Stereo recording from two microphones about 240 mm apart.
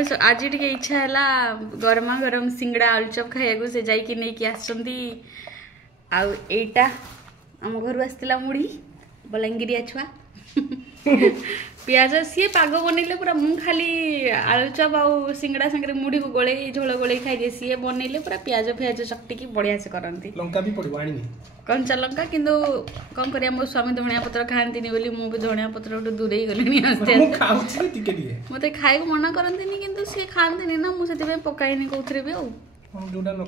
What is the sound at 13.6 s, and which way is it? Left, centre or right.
A woman's voice, left.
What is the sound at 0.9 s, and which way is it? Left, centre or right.
A woman's voice, left.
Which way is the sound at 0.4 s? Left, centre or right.
Centre.